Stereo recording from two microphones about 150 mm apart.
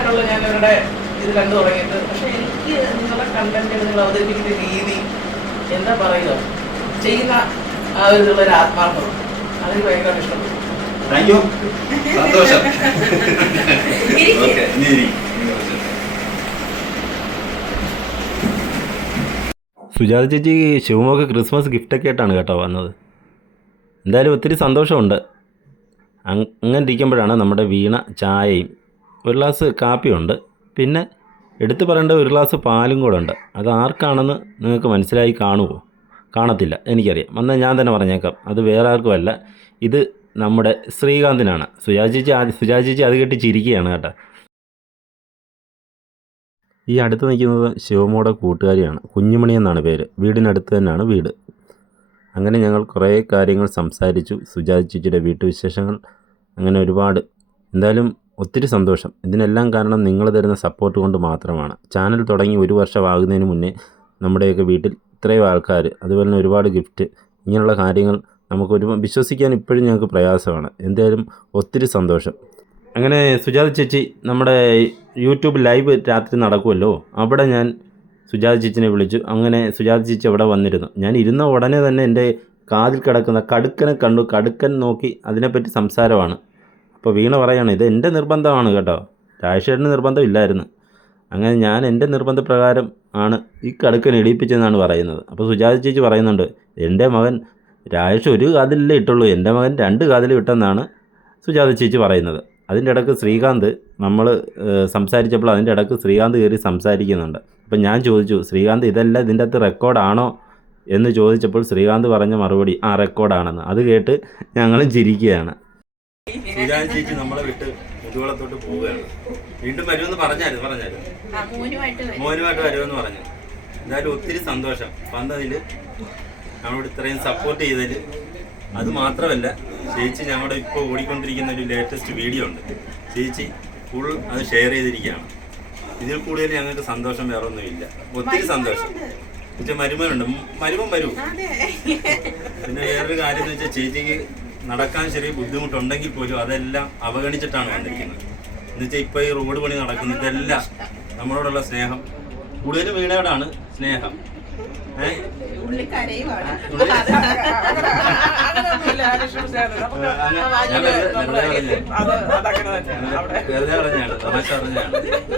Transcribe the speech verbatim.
ഞാൻ ഇവരുടെ ഇത് കണ്ടു തുടങ്ങിയിട്ട്. പക്ഷെ എനിക്ക് നിങ്ങളുടെ കണ്ടന്റ് നിങ്ങൾ അവതരിപ്പിക്കുന്ന രീതി എന്താ പറയുക, ചെയ്യുന്ന ആ ഒരു ഒരു ആത്മാർത്ഥത അതിന് ഭയങ്കര ഇഷ്ടപ്പെട്ടു. താങ്ക് യു, സന്തോഷം. സുജാത ചേച്ചി ശിവമോക്ക് ക്രിസ്മസ് ഗിഫ്റ്റൊക്കെ ആയിട്ടാണ് കേട്ടോ വന്നത്. എന്തായാലും ഒത്തിരി സന്തോഷമുണ്ട്. അങ്ങനെ ഇരിക്കുമ്പോഴാണ് നമ്മുടെ വീണ ചായയും ഒരു ഗ്ലാസ് കാപ്പിയുണ്ട്, പിന്നെ എടുത്തു പറയേണ്ട ഒരു ഗ്ലാസ് പാലും കൂടെ ഉണ്ട്. അത് ആർക്കാണെന്ന് നിങ്ങൾക്ക് മനസ്സിലായി കാണുമോ? കാണത്തില്ല, എനിക്കറിയാം. എന്നാൽ ഞാൻ തന്നെ പറഞ്ഞേക്കാം, അത് വേറെ ആർക്കും അല്ല, ഇത് നമ്മുടെ ശ്രീകാന്തിനാണ്. സുജാത ചേച്ചി ആദ്യം സുജാത ചേച്ചി അത് കെട്ടി ചിരിക്കുകയാണ് കേട്ടോ. ഈ അടുത്ത് നിൽക്കുന്നത് ശിവമോടെ കൂട്ടുകാരിയാണ്, കുഞ്ഞുമണി എന്നാണ് പേര്. വീടിനടുത്ത് തന്നെയാണ് വീട്. അങ്ങനെ ഞങ്ങൾ കുറേ കാര്യങ്ങൾ സംസാരിച്ചു, സുജാത ചേച്ചിയുടെ വീട്ടുവിശേഷങ്ങൾ, അങ്ങനെ ഒരുപാട്. എന്തായാലും ഒത്തിരി സന്തോഷം. ഇതിനെല്ലാം കാരണം നിങ്ങൾ തരുന്ന സപ്പോർട്ട് കൊണ്ട് മാത്രമാണ്. ചാനൽ തുടങ്ങി ഒരു വർഷമാകുന്നതിന് മുന്നേ നമ്മുടെയൊക്കെ വീട്ടിൽ ഇത്രയും ആൾക്കാർ, അതുപോലെ തന്നെ ഒരുപാട് ഗിഫ്റ്റ്, ഇങ്ങനെയുള്ള കാര്യങ്ങൾ നമുക്ക് ഒരു വിശ്വസിക്കാൻ ഇപ്പോഴും ഞങ്ങൾക്ക് പ്രയാസമാണ്. എന്തായാലും ഒത്തിരി സന്തോഷം. അങ്ങനെ സുജാത ചേച്ചി നമ്മുടെ യൂട്യൂബ് ലൈവ് രാത്രി നടക്കുമല്ലോ, അവിടെ ഞാൻ സുജാത ചേച്ചിനെ വിളിച്ചു. അങ്ങനെ സുജാത ചേച്ചി അവിടെ വന്നിരുന്നു. ഞാൻ ഇരുന്ന ഉടനെ തന്നെ എൻ്റെ കാതിൽ കിടക്കുന്ന കടുക്കനെ കണ്ടു. കടുക്കൻ നോക്കി അതിനെപ്പറ്റി സംസാരമാണ്. അപ്പോൾ വീണ പറയാണ്, ഇത് എൻ്റെ നിർബന്ധമാണ് കേട്ടോ, രാജേഷേട്ടന് നിർബന്ധം ഇല്ലായിരുന്നു. അങ്ങനെ ഞാൻ എൻ്റെ നിർബന്ധപ്രകാരം ആണ് ഈ കടുക്കൻ ഇടിയിപ്പിച്ചതെന്നാണ് പറയുന്നത്. അപ്പോൾ സുജാത ചേച്ചി പറയുന്നുണ്ട്, എൻ്റെ മകൻ രാജേഷ് ഒരു കാതിലേ ഇട്ടുള്ളൂ, എൻ്റെ മകൻ രണ്ട് കാതിലും ഇട്ടെന്നാണ് സുജാത ചേച്ചി പറയുന്നത്. അതിൻ്റെ ഇടയ്ക്ക് ശ്രീകാന്ത് നമ്മൾ സംസാരിച്ചപ്പോൾ അതിൻ്റെ ഇടയ്ക്ക് ശ്രീകാന്ത് കയറി സംസാരിക്കുന്നുണ്ട്. അപ്പം ഞാൻ ചോദിച്ചു, ശ്രീകാന്ത് ഇതെല്ലാം ഇതിൻ്റെ അകത്ത് റെക്കോർഡാണോ എന്ന് ചോദിച്ചപ്പോൾ ശ്രീകാന്ത് പറഞ്ഞ മറുപടി ആ റെക്കോർഡാണെന്ന്. അത് കേട്ട് ഞങ്ങളും ചിരിക്കുകയാണ്. സുജാത ചേച്ചി നമ്മളെ വിട്ട് മുതുകുളത്തോട്ട് പോവുകയാണ്. വീണ്ടും വരുമെന്ന് പറഞ്ഞായിരുന്നു പറഞ്ഞായിരുന്നു മോനുമായിട്ട് വരുമെന്ന് പറഞ്ഞു. എന്തായാലും ഒത്തിരി സന്തോഷം വന്നതിൽ, നമ്മളോട് ഇത്രയും സപ്പോർട്ട് ചെയ്തതിൽ. അത് മാത്രമല്ല, ചേച്ചി ഞങ്ങളുടെ ഇപ്പോൾ ഓടിക്കൊണ്ടിരിക്കുന്ന ഒരു ലേറ്റസ്റ്റ് വീഡിയോ ഉണ്ട്, ചേച്ചി ഫുൾ അത് ഷെയർ ചെയ്തിരിക്കുകയാണ്. ഇതിൽ കൂടുതൽ ഞങ്ങൾക്ക് സന്തോഷം വേറെ ഒന്നുമില്ല. ഒത്തിരി സന്തോഷം. ചേച്ചി മരുമനുണ്ട്, മരുമൻ വരൂ. പിന്നെ വേറൊരു കാര്യം എന്ന് വെച്ചാൽ, ചേച്ചിക്ക് നടക്കാൻ ചെറിയ ബുദ്ധിമുട്ടുണ്ടെങ്കിൽ പോലും അതെല്ലാം അവഗണിച്ചിട്ടാണ് വന്നിരിക്കുന്നത്. എന്നുവെച്ചാൽ ഇപ്പോൾ ഈ റോഡ് പണി നടക്കുന്നത്, ഇതെല്ലാം നമ്മളോടുള്ള സ്നേഹം. കൂടുതലും വീണയോടാണ് സ്നേഹം. വെറുതെ പറഞ്ഞാണ്, തമാശ പറഞ്ഞാണ്.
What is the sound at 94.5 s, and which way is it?
Speech, 15° right (ahead or behind).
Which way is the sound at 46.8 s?
30° right (ahead or behind).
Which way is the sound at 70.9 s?
30° right (ahead or behind).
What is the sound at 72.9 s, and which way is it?
Speech, 20° right (ahead or behind).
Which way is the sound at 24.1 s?
20° right (ahead or behind).